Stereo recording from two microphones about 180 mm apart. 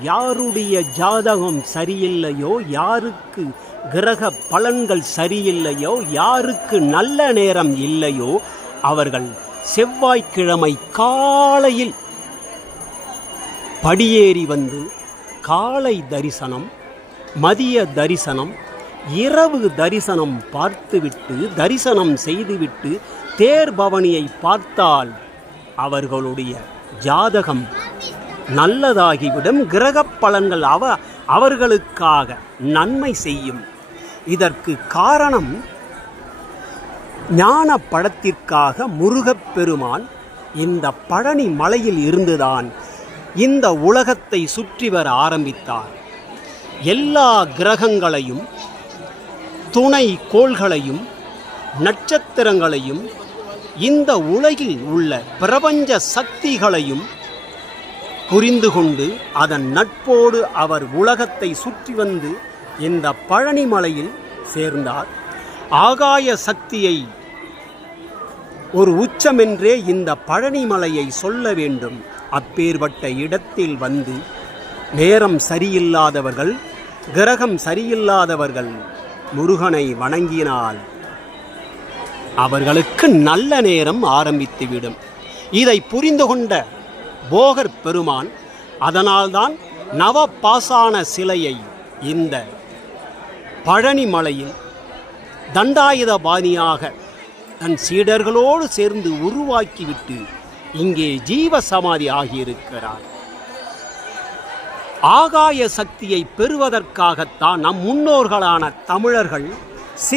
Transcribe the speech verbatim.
யாருடைய ஜாதகம் சரியில்லையோ, யாருக்கு கிரக பலன்கள் சரியில்லையோ, யாருக்கு நல்ல நேரம் இல்லையோ, அவர்கள் செவ்வாய்க்கிழமை காலையில் படியேறி வந்து காலை தரிசனம், மதிய தரிசனம், இரவு தரிசனம் பார்த்துவிட்டு தரிசனம் செய்துவிட்டு தேர் பவனியை பார்த்தால் அவர்களுடைய ஜாதகம் நல்லதாகிவிடும். கிரக பலன்கள் அவ அவர்களுக்காக நன்மை செய்யும். இதற்கு காரணம், ஞான பழத்திற்காக முருகப்பெருமான் இந்த பழனி மலையில் இருந்துதான் இந்த உலகத்தை சுற்றி வர ஆரம்பித்தார். எல்லா கிரகங்களையும், துணை கோள்களையும், நட்சத்திரங்களையும், இந்த உலகில் உள்ள பிரபஞ்ச சக்திகளையும் புரிந்து கொண்டு அதன் நட்போடு அவர் உலகத்தை சுற்றி வந்து இந்த பழனி மலையில் சேர்ந்தார். ஆகாய சக்தியை ஒரு உச்சமென்றே இந்த பழனி மலையை சொல்ல வேண்டும். அப்பேற்பட்ட இடத்தில் வந்து நேரம் சரியில்லாதவர்கள், கிரகம் சரியில்லாதவர்கள் முருகனை வணங்கினால் அவர்களுக்கு நல்ல நேரம் ஆரம்பித்துவிடும். இதை புரிந்து கொண்ட போகர் பெருமான் அதனால்தான் நவபாசான சிலையை இந்த பழனி மலையில் தண்டாயுதபாணியாக தன் சீடர்களோடு சேர்ந்து உருவாக்கிவிட்டு இங்கே ஜீவ சமாதி ஆகியிருக்கிறார். ஆகாய சக்தியை பெறுவதற்காகத்தான் நம் முன்னோர்களான தமிழர்கள்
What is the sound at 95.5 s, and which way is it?
Speech, 5° right (ahead or behind).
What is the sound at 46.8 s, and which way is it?
A man's voice, centre (ahead or behind).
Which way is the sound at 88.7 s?
Centre (ahead or behind).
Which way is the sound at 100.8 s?
5° right (ahead or behind).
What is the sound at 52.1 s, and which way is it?
A man's voice, centre (ahead or behind).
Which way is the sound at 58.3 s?
5° right (ahead or behind).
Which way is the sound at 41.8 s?
15° left (ahead or behind).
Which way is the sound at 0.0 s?
10° right (ahead or behind).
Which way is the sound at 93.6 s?
5° right (ahead or behind).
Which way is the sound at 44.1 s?
Centre (ahead or behind).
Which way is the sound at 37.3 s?
10° left (ahead or behind).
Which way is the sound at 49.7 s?
Centre (ahead or behind).